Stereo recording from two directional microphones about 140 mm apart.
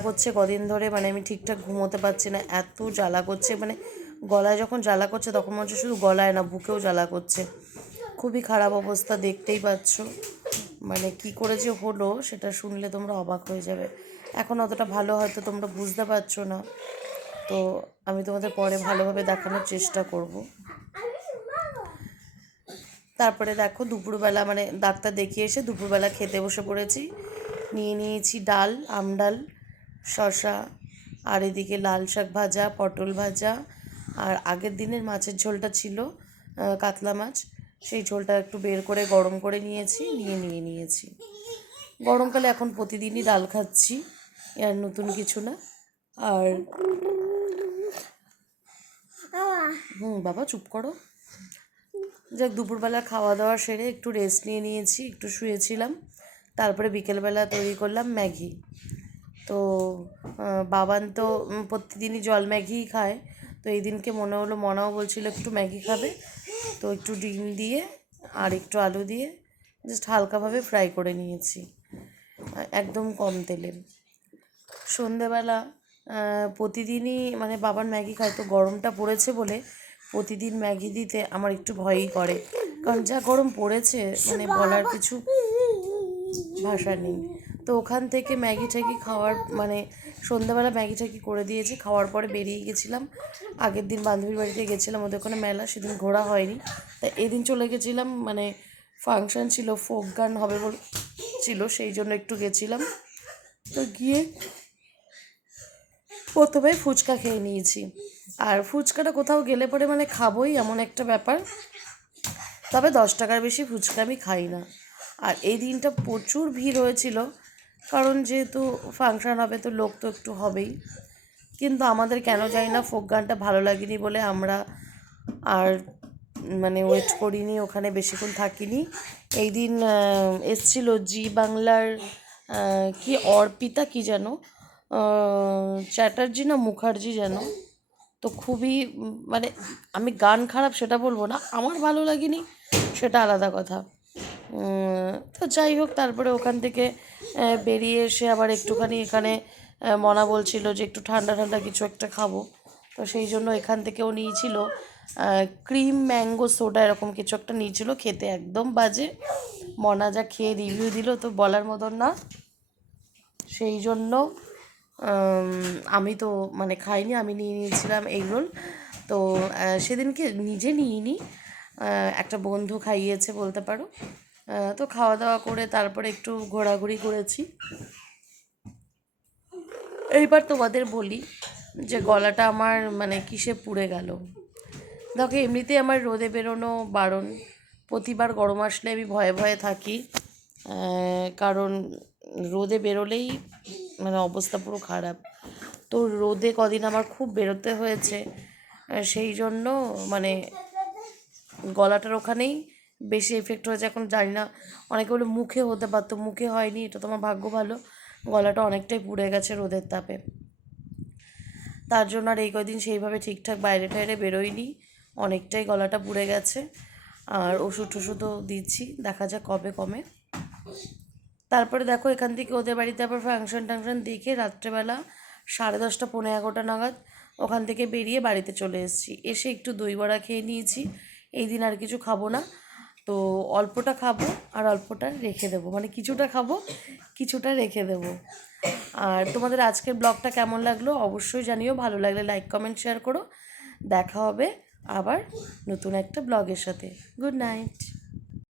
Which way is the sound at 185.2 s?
10° right (ahead or behind).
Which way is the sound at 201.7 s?
10° right (ahead or behind).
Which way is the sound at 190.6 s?
Centre (ahead or behind).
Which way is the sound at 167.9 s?
15° right (ahead or behind).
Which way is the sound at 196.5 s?
Centre (ahead or behind).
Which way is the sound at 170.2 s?
25° right (ahead or behind).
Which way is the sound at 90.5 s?
25° right (ahead or behind).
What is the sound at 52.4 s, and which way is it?
A woman's voice, 20° right (ahead or behind).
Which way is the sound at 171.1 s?
15° right (ahead or behind).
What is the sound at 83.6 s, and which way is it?
A woman's voice, 30° right (ahead or behind).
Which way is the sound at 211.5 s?
15° right (ahead or behind).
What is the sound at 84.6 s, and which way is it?
A woman's voice, 30° right (ahead or behind).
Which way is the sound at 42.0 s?
30° right (ahead or behind).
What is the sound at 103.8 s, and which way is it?
Speech, 25° right (ahead or behind).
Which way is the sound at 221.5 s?
15° right (ahead or behind).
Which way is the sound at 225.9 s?
15° right (ahead or behind).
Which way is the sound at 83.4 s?
15° right (ahead or behind).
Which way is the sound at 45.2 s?
30° right (ahead or behind).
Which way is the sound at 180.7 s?
10° right (ahead or behind).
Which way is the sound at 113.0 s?
20° right (ahead or behind).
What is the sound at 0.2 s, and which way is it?
A woman's voice, 20° right (ahead or behind).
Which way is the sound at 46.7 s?
60° right (ahead or behind).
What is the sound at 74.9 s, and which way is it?
A woman's voice, 20° right (ahead or behind).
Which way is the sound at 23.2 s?
25° right (ahead or behind).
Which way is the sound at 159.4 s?
Centre (ahead or behind).